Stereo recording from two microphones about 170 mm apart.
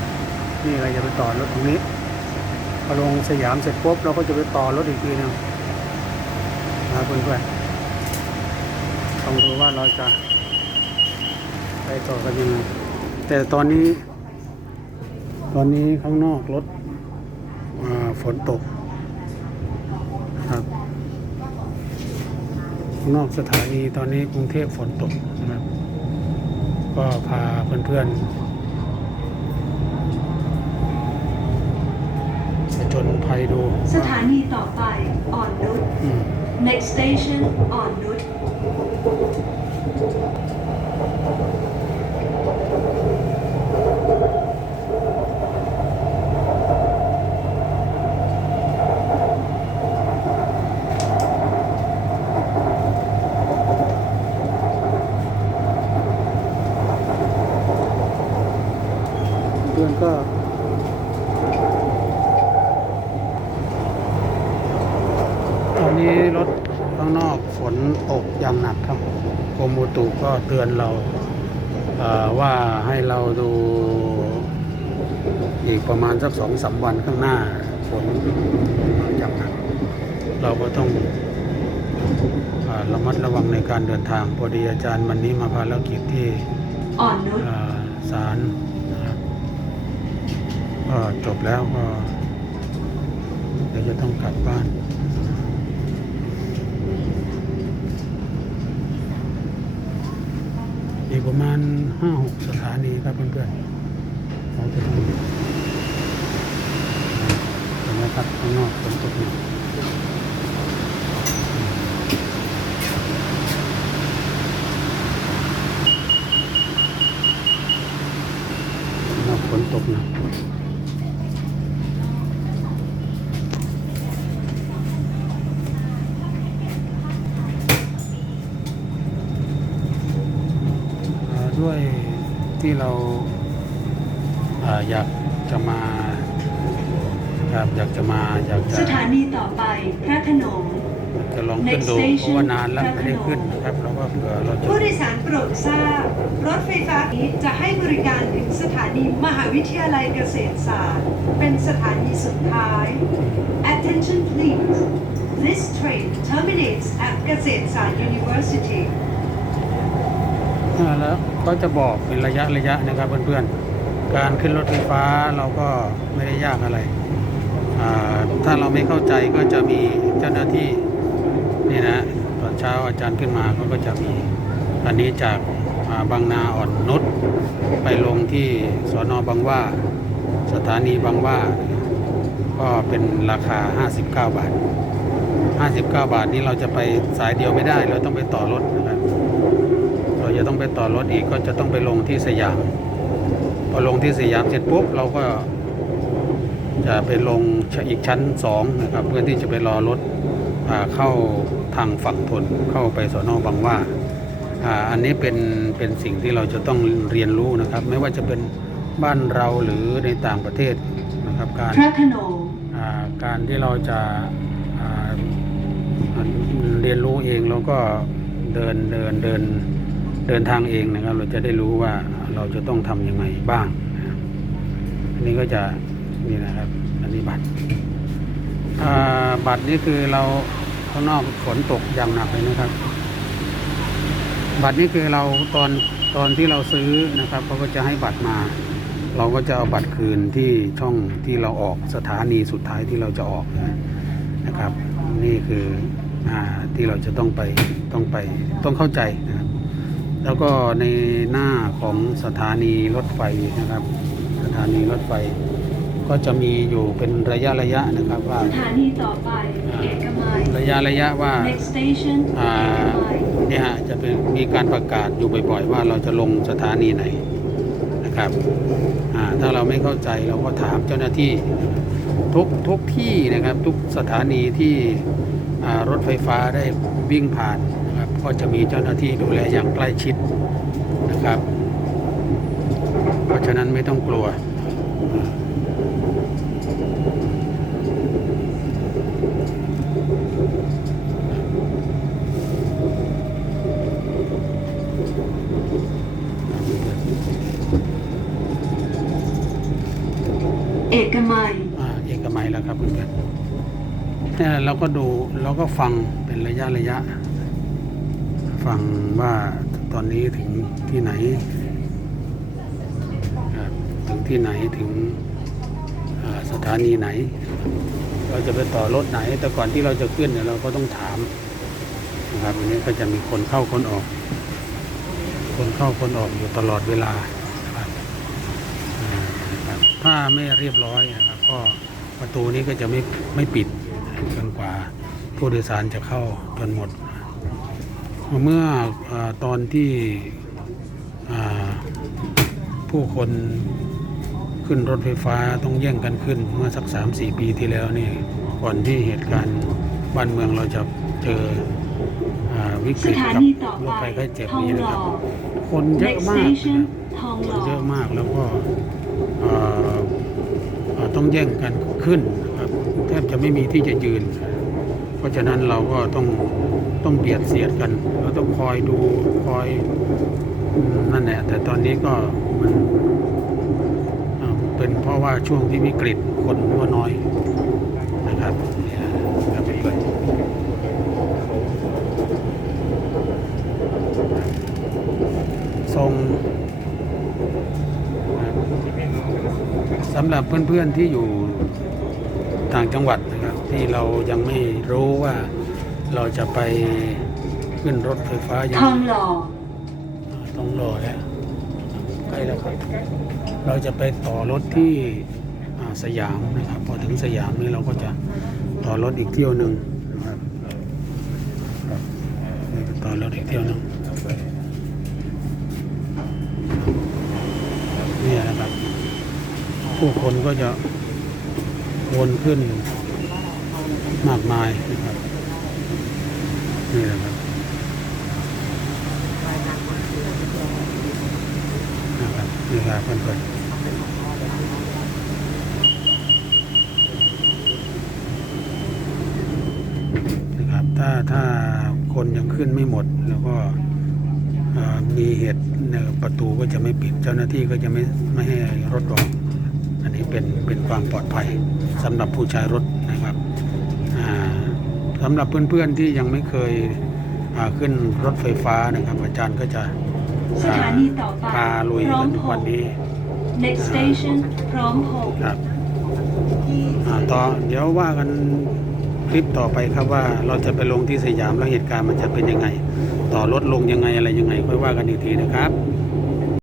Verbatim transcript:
นี่เราจะไปต่อรถตรงนี้พอลงสยามเสร็จปุ๊บเราก็จะไปต่อรถอีกทีนึงนะเพื่อนๆต้องดูว่าเราจะไปต่อกันยังไงแต่ตอนนี้ตอนนี้ข้างนอกรถฝนตกครับข้างนอกสถานีตอนนี้กรุงเทพฝนตกนะครับก็พาเพื่อนๆจนภัยดูสถานีต่อไปอ่อนนุช next station อ่อนนุชเพื่อนก็ตอนนี้รถข้างนอกฝนตกอย่างหนักครับกรมอุตุก็เตือนเราว่าให้เราดูอีกประมาณสักสองสามวันข้างหน้าฝนอย่างหนักเราก็ต้องระมัดระวังในการเดินทางพอดีอาจารย์วันนี้มาภารกิจที่ศาลก็จบแล้วก็เดี๋ยวจะต้องกลับบ้านอีกประมาณ ห้าหก สถานีครับเพื่อนๆเราจะต้องเห็นไหมครับข้างนอกฝนตกหนักข้างนอกฝนตกหนักด้วยที่เราอยากจะมาอยากจะมาอยากจะสถานีต่อไปพระโขนงจะลองขึ้นดูเพราะว่านานแล้วไม่ได้ขึ้นนะครับแล้วก็เผื่อเราจะผู้โดยสารโปรดทราบรถไฟฟ้านี้จะให้บริการถึงสถานีมหาวิทยาลัยเกษตรศาสตร์เป็นสถานีสุดท้าย Attention please This train terminates at เกษตรศาสตร์ Universityแล้วก็จะบอกเป็นระยะระยะนะครับเพื่อนๆการขึ้นรถไฟฟ้าเราก็ไม่ได้ยากอะไรถ้าเราไม่เข้าใจก็จะมีเจ้าหน้าที่นี่นะตอนเช้าอาจารย์ขึ้นมาเขาก็จะมีอันนี้จากบางนาอ่อนนุชไปลงที่สน.บางหว่าสถานีบางหว่าก็เป็นราคาห้าสิบเก้าบาทห้าสิบเก้าบาทนี้เราจะไปสายเดียวไม่ได้เราต้องไปต่อรถนะครับเราจะต้องไปต่อรถอีกก็จะต้องไปลงที่สยามพอลงที่สยามเสร็จปุ๊บเราก็จะไปลงอีกชั้นสองนะครับเพื่อที่จะไปรอรถเข้าทางฝั่งทนเข้าไปสน.บางหว่าอันนี้เป็นเป็นสิ่งที่เราจะต้องเรียนรู้นะครับไม่ว่าจะเป็นบ้านเราหรือในต่างประเทศนะครับการการที่เราจะเรียนรู้เองแล้วก็เดินเดินเดินเดินทางเองนะครับเราจะได้รู้ว่าเราจะต้องทำยังไงบ้างนะครับอันนี้ก็จะนี่นะครับอันนี้บัตรบัตรนี้คือเราข้างนอกฝนตกอย่างหนักเลยนะครับบัตรนี้คือเราตอนตอนที่เราซื้อนะครับเขาก็จะให้บัตรมาเราก็จะเอาบัตรคืนที่ช่องที่เราออกสถานีสุดท้ายที่เราจะออกนะ นะครับนี่คืออ่าที่เราจะต้องไปต้องไปต้องเข้าใจนะครับแล้วก็ในหน้าของสถานีรถไฟนะครับสถานีรถไฟก็จะมีอยู่เป็นระยะระยะนะครับว่าสถานีต่อไประยะระยะว่าอ่าเนี่ยฮะจะเป็นมีการประกาศอยู่บ่อยๆว่าเราจะลงสถานีไหนนะครับอ่าถ้าเราไม่เข้าใจเราก็ถามเจ้าหน้าที่ทุกทุกที่นะครับทุกสถานีที่อ่ารถไฟฟ้าได้วิ่งผ่านนะครับก็จะมีเจ้าหน้าที่ดูแลอย่างใกล้ชิดนะครับเพราะฉะนั้นไม่ต้องกลัวเอกมัยอ่าเอกมัยแล้วครับเพื่อนๆเนี่ยเราก็ดูเราก็ฟังเป็นระยะระยะฟังว่าตอนนี้ถึงที่ไหนถึงที่ไหนถึงสถานีไหนเราจะไปต่อรถไหนแต่ก่อนที่เราจะขึ้นเนี่ยเราก็ต้องถามนะครับอันนี้ก็จะมีคนเข้าคนออกคนเข้าคนออกอยู่ตลอดเวลาถ้าไม่เรียบร้อยนะครับก็ประตูนี้ก็จะไม่ไม่ปิดจนกว่าผู้โดยสารจะเข้าจนหมดเมื่อตอนที่ผู้คนขึ้นรถไฟฟ้าต้องแย่งกันขึ้นเมื่อสัก สามสี่ ปีที่แล้วนี่ก่อนที่เหตุการณ์บ้านเมืองเราจะเจอวิกฤตกับโรคภัยไข้เจ็บนี้นะครับคนเยอะมากคนเยอะมากแล้วก็ต้องแย่งกันขึ้นนะครับแทบจะไม่มีที่จะยืนเพราะฉะนั้นเราก็ต้องต้องเบียดเสียดกันเราต้องคอยดูคอยนั่นแหละแต่ตอนนี้ก็มันเป็นเพราะว่าช่วงที่วิกฤตคนก็น้อยนะครับครับเพื่อนส่งสำหรับเพื่อนๆที่อยู่ต่างจังหวัดนะครับที่เรายังไม่รู้ว่าเราจะไปขึ้นรถไฟฟ้าอย่างทองหล่อทองหล่อแล้วใกล้แล้วครับเราจะไปต่อรถที่สยามนะครับพอถึงสยามนี่เราก็จะต่อรถอีกเที่ยวหนึ่งนะครับต่อรถอีกเที่ยวหนึ่งนี่นะครับผู้คนก็จะวนขึ้นมากมายนะครับนี่แหละครับนะครับนี่ครับเพื่อนๆนะครับถ้าถ้าคนยังขึ้นไม่หมดแล้วก็มีเหตุประตูก็จะไม่ปิดเจ้าหน้าที่ก็จะไม่ไม่ให้รถออกอันนี้เป็นเป็นความปลอดภัยสำหรับผู้ใช้รถนะครับสำหรับเพื่อนๆที่ยังไม่เคยขึ้นรถไฟฟ้านะครับอาจารย์ก็จะพาลุยกันทุกวันนี้ next station พร้อมพงษ์ครับต่อเดี๋ยวว่ากันคลิปต่อไปครับว่าเราจะไปลงที่สยามแล้วเหตุการณ์มันจะเป็นยังไงต่อรถลงยังไงอะไรยังไงค่อยว่ากันอีกทีนะครับ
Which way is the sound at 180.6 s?
Centre (ahead or behind).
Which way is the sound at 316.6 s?
Centre (ahead or behind).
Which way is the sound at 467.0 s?
5° left (ahead or behind).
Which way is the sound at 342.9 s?
Centre (ahead or behind).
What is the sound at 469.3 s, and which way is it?
Speech, 10° left (ahead or behind).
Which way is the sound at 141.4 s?
10° right (ahead or behind).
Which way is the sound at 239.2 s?
20° right (ahead or behind).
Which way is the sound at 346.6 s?
5° right (ahead or behind).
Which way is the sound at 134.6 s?
5° right (ahead or behind).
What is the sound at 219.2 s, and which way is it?
A man's voice, 15° right (ahead or behind).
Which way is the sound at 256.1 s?
20° right (ahead or behind).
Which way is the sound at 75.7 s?
20° right (ahead or behind).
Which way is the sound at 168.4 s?
Centre (ahead or behind).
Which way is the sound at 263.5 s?
5° right (ahead or behind).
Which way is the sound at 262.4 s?
Centre (ahead or behind).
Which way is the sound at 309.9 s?
15° right (ahead or behind).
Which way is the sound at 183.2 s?
5° right (ahead or behind).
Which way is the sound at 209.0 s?
10° right (ahead or behind).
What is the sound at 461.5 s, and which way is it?
Speech, 5° left (ahead or behind).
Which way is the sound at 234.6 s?
15° right (ahead or behind).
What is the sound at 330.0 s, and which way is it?
Speech, centre (ahead or behind).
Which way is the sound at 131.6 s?
10° right (ahead or behind).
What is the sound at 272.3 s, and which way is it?
Speech, 10° right (ahead or behind).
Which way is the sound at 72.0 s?
10° right (ahead or behind).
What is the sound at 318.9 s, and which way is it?
Speech, 10° right (ahead or behind).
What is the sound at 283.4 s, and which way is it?
Speech, 5° right (ahead or behind).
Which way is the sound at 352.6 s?
Centre (ahead or behind).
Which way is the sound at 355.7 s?
Centre (ahead or behind).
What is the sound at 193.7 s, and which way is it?
Speech, 5° right (ahead or behind).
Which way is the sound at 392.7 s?
Centre (ahead or behind).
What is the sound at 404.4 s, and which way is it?
Speech, 5° right (ahead or behind).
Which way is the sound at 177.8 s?
Centre (ahead or behind).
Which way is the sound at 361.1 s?
Centre (ahead or behind).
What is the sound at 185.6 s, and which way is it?
Speech, centre (ahead or behind).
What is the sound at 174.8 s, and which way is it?
Speech, centre (ahead or behind).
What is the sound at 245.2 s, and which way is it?
Speech, 15° right (ahead or behind).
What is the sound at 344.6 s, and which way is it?
Speech, 5° right (ahead or behind).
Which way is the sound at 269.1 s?
5° right (ahead or behind).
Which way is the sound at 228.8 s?
15° right (ahead or behind).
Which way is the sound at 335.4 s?
5° right (ahead or behind).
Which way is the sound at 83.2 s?
10° right (ahead or behind).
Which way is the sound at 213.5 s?
25° right (ahead or behind).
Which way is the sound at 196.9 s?
10° right (ahead or behind).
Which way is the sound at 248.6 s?
20° right (ahead or behind).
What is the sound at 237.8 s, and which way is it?
A man's voice, 15° right (ahead or behind).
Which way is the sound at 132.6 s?
10° right (ahead or behind).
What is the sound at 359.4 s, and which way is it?
Vehicle, 10° right (ahead or behind).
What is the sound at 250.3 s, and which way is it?
Speech, 15° right (ahead or behind).